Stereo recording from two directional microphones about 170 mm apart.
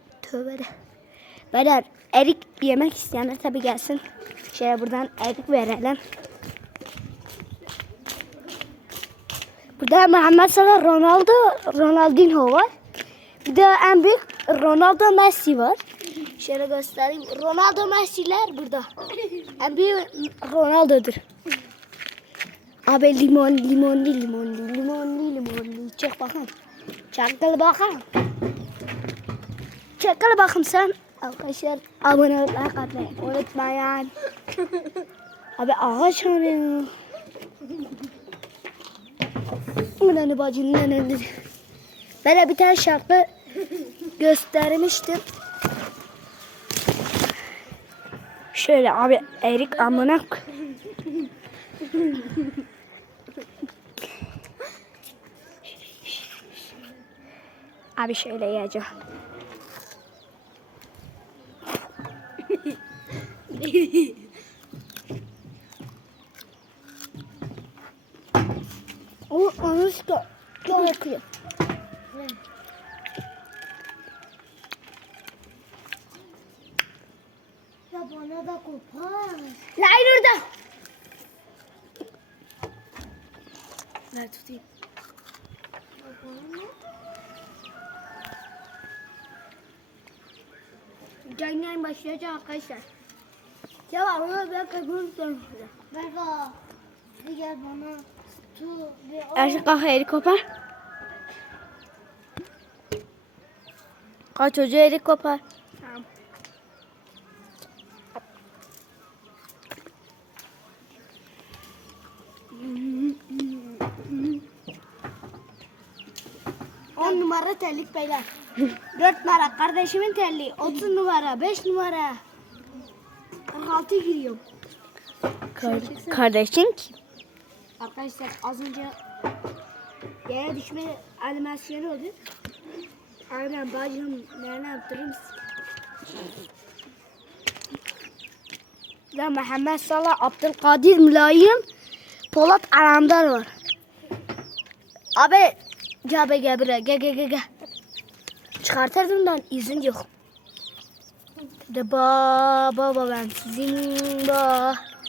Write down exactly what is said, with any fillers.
Tövbe de. Beyler erik yemek isteyenler tabi gelsin. Şöyle buradan erik verelim. Burada Muhammed Salah, Ronaldo, Ronaldinho var. Bir de en büyük Ronaldo Messi var. Şöyle göstereyim. Ronaldo Messi'ler burada. En büyük Ronaldo'dur. Abi limon, limonlu, limonlu, limonlu, limonlu. Çek bakın. Çakal bakın. Çakal bakın sen. Arkadaşlar abone olmayı katlayın. Unutmayın. Abi ağaç arıyor. Ulanı bacının önündedir. Ben bir tane şarkı göstermiştim. Şöyle abi erik amına. Abi şöyle yiyeceğim. O anışka ne yapıyor? Ya bana da kopar. Lan orada. Ver tutayım. Canlı yayın başlayacak arkadaşlar. Ya onu ben kazanırım. Merhaba. Gel bana. Erşik kalk erik kopar. Kalk çocuğu erik kopar. Tamam. On numara terlik beyler. Dört numara kardeşimin terliği. Otuz numara, beş numara. Kırk altı giriyorum. Kar kardeşin kim? Arkadaşlar az önce yere düşme animasyonu oldu. Aynen bacım nerede yaptırırım? Ya Muhammed Salah, Abdülkadir Mülayim, Polat Alemdar var. Abi gel be gel buraya gel gel gel gel. Çıkartırdım da izin yok. De baba baba ben sizin baba.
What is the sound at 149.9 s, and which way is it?
Speech, 5° right (ahead or behind).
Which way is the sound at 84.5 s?
65° left (ahead or behind).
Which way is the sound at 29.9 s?
15° right (ahead or behind).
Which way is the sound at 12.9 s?
45° right (ahead or behind).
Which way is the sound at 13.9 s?
20° left (ahead or behind).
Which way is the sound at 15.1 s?
25° left (ahead or behind).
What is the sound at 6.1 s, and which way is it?
Run, 45° right (ahead or behind).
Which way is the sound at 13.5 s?
Centre (ahead or behind).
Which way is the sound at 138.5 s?
50° right (ahead or behind).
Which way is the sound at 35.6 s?
35° left (ahead or behind).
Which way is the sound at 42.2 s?
65° left (ahead or behind).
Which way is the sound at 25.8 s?
35° left (ahead or behind).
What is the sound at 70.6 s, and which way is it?
A child's voice, 40° left (ahead or behind).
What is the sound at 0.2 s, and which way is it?
A child's voice, 20° right (ahead or behind).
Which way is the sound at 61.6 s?
10° left (ahead or behind).